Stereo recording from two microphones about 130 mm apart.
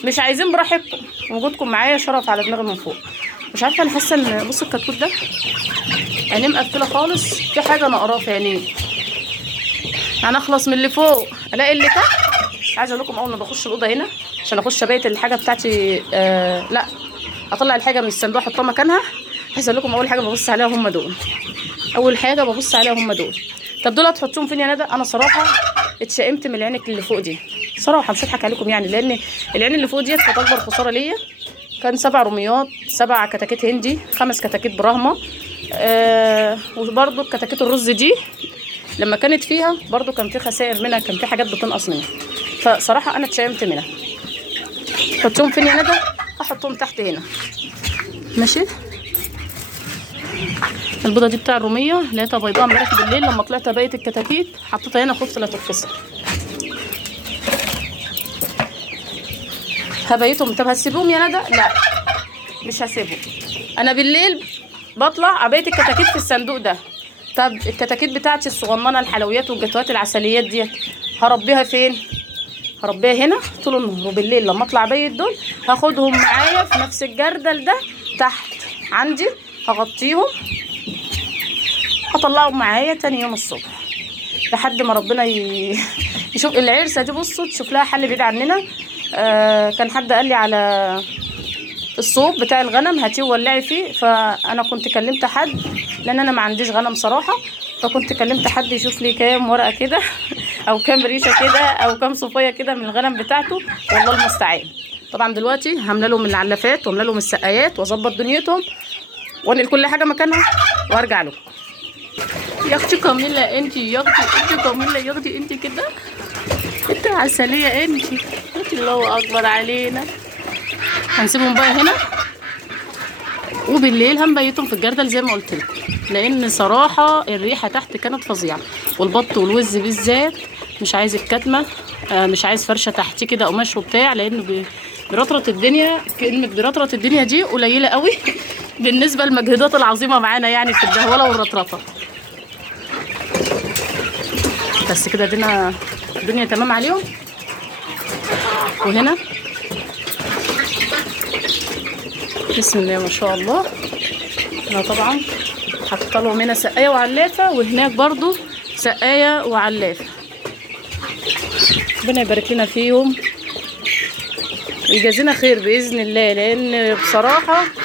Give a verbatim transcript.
مش عايزين براحتكم، وجودكم معايا شرف على دماغي من فوق. مش عارفه، انا حاسه ان بص الكتكوت ده عينيه مقفله خالص، في حاجه نقراه في عينيه. انا اخلص من اللي فوق الاقي اللي تحت. عايزه اقول لكم اول ما بخش الاوضه هنا عشان اخش ابيت الحاجه بتاعتي، آه لا اطلع الحاجه من الصندوق احطها مكانها. عايزه اقول لكم اول حاجه ببص عليها هم دول، اول حاجه ببص عليها هم دول. طب دول هتحطوهم فين يا ندى؟ انا صراحه اتشائمت من العينك اللي فوق دي صراحه، مش هضحك عليكم يعني، لان العين اللي فوق ديت كانت اكبر خساره ليا. كان سبع رميات، سبع كتاكيت هندي، خمس كتاكيت براهما، آه وبرده كتاكيت الرز دي لما كانت فيها برده كان في خسائر منها، كان في حاجات بتنقص منها، فصراحه انا اتشائمت منها. حطهم فين يا ندى؟ هحطهم تحت هنا ماشي. البيضه دي بتاع الروميه لقيتها بيضاء امبارح بالليل، لما طلعت بقيه الكتاكيت حطيتها هنا خفت لا تتكسر. هبيتهم. طب هسيبهم يا ندى؟ لا مش هسيبهم. انا بالليل بطلع ابيت الكتاكيت في الصندوق ده. طب الكتاكيت بتاعتي الصغننه الحلويات والجاتوهات العسليات ديت هربيها فين؟ هربيها هنا طول النهار، وبالليل لما اطلع ابيت دول هاخدهم معايا في نفس الجردل ده تحت عندي، هغطيهم هطلعهم معايا تاني يوم الصبح لحد ما ربنا ي... يشوف العرسه دي. بصوا تشوف لها حل بعيد عننا. آه كان حد قال لي على الصوب بتاع الغنم هاتيه وولعي فيه، فانا كنت كلمت حد لان انا ما عنديش غنم صراحه، فكنت كلمت حد يشوف لي كام ورقه كده او كام ريشه كده او كام صفيه كده من الغنم بتاعته، والله المستعان. طبعا دلوقتي هملى لهم العلافات واملى لهم السقايات واظبط دنيتهم وانقل كل حاجه مكانها وارجع لكم. يا اختي كاميلا انت، يا اختي انت كاميلا، يا اختي انت كده انت عسليه انت، انت الله اكبر علينا. هنسيبهم بقى هنا وبالليل هنبيتهم في الجردل زي ما قلت لكم، لان صراحه الريحه تحت كانت فظيعه، والبط والوز بالذات مش عايز الكتمه، مش عايز فرشه تحتيه كده قماش وبتاع، لانه بيرطرط الدنيا. كلمه بيرطرط الدنيا دي قليله قوي بالنسبه للمجهودات العظيمه معانا يعني في الدهوله والرطرطه. بس كده الدنيا الدنيا تمام عليهم. وهنا بسم الله ما شاء الله انا طبعا حاطه لهم هنا سقايه وعلافه، وهناك برضو سقايه وعلافه. ربنا يبارك لنا فيهم ويجازينا خير باذن الله، لان بصراحه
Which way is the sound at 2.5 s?
Centre (ahead or behind).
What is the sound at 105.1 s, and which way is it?
Speech, 30° left (ahead or behind).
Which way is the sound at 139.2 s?
30° left (ahead or behind).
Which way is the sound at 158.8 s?
30° left (ahead or behind).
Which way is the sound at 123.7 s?
30° left (ahead or behind).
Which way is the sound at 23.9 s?
35° left (ahead or behind).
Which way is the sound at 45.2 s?
25° left (ahead or behind).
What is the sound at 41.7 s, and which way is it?
A woman's voice, 25° left (ahead or behind).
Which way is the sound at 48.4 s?
25° left (ahead or behind).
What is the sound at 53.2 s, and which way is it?
Speech, 20° right (ahead or behind).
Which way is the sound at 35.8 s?
10° left (ahead or behind).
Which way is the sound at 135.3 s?
70° left (ahead or behind).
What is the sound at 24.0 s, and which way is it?
Speech, 30° left (ahead or behind).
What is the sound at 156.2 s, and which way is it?
Speech, 25° left (ahead or behind).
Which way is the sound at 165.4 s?
30° left (ahead or behind).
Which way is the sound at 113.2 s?
35° left (ahead or behind).